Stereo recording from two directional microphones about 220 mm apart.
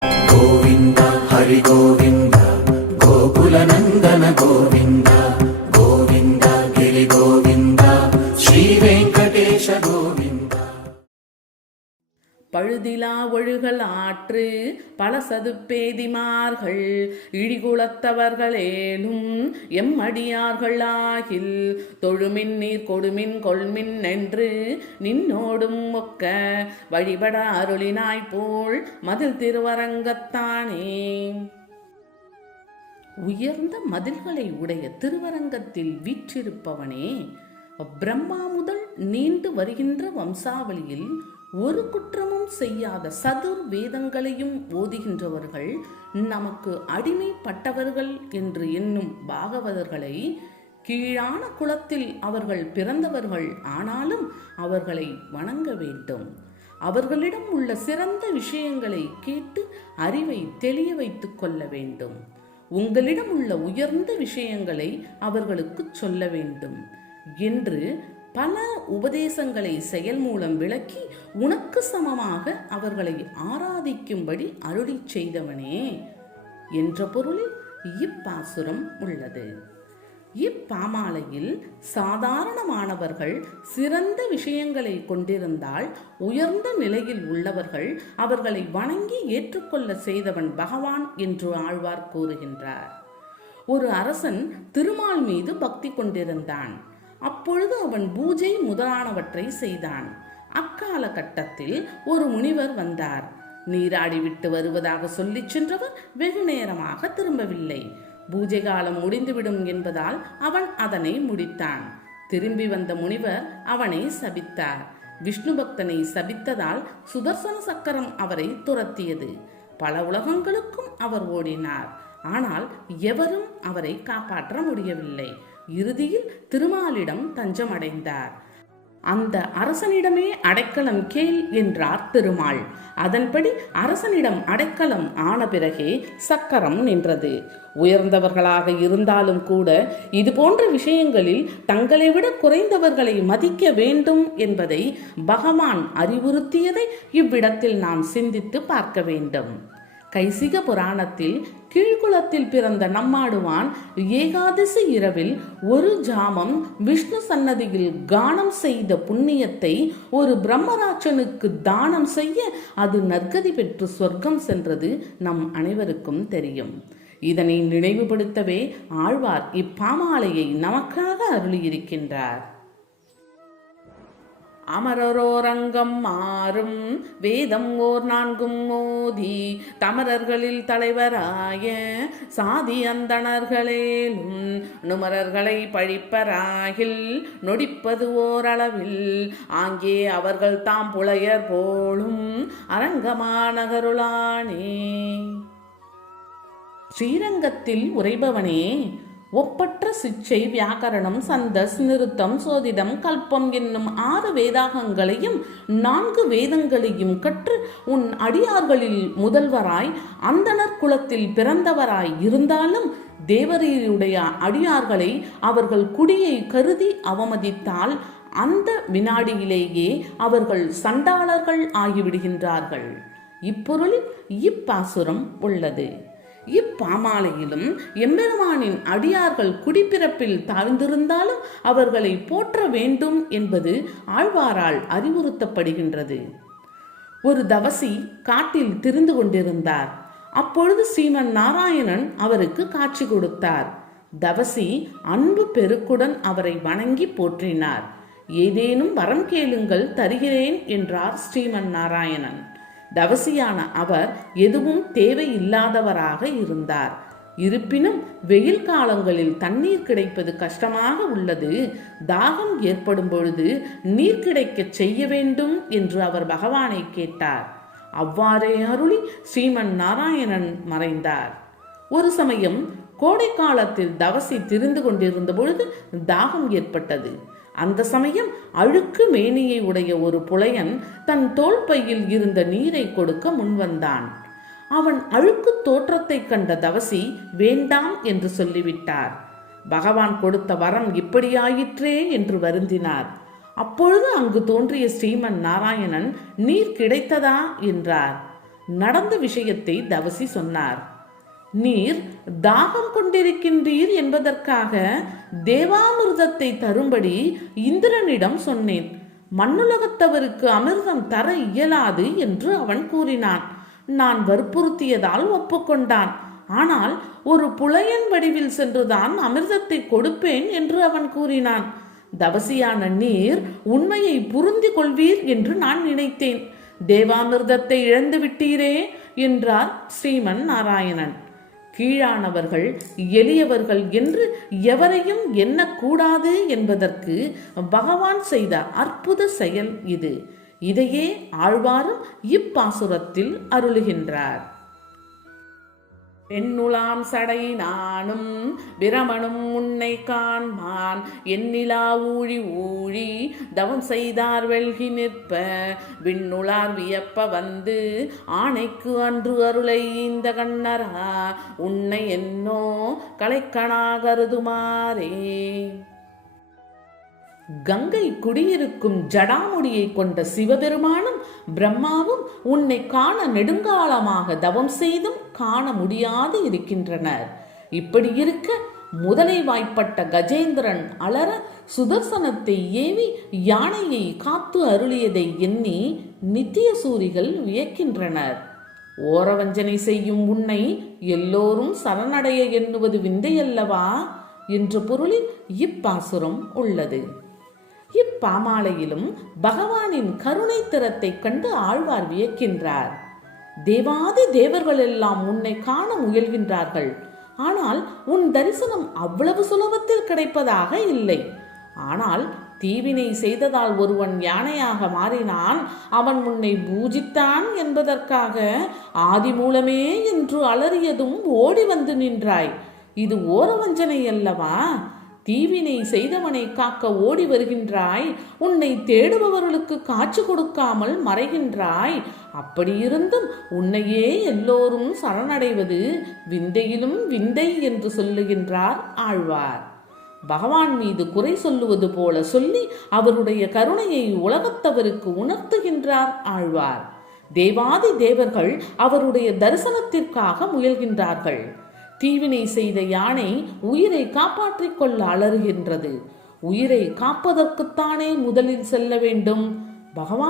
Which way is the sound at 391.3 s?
25° left (ahead or behind).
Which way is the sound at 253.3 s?
35° left (ahead or behind).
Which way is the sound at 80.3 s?
40° left (ahead or behind).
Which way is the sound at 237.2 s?
35° left (ahead or behind).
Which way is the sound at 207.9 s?
30° left (ahead or behind).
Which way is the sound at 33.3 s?
35° left (ahead or behind).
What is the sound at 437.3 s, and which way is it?
Speech, 25° left (ahead or behind).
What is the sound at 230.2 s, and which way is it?
A woman's voice, 35° left (ahead or behind).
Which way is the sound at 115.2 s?
40° left (ahead or behind).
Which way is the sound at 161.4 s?
30° left (ahead or behind).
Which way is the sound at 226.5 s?
45° left (ahead or behind).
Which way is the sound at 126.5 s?
40° left (ahead or behind).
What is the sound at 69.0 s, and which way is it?
A woman's voice, 40° left (ahead or behind).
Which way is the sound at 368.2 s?
35° left (ahead or behind).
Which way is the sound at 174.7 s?
30° left (ahead or behind).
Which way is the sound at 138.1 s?
40° left (ahead or behind).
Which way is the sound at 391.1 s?
25° left (ahead or behind).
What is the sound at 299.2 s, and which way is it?
A woman's voice, 30° left (ahead or behind).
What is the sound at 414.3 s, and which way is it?
A woman's voice, 30° left (ahead or behind).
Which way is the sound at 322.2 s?
35° left (ahead or behind).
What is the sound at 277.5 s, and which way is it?
A woman's voice, 35° left (ahead or behind).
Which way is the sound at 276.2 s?
35° left (ahead or behind).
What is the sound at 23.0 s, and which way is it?
Music, 35° left (ahead or behind).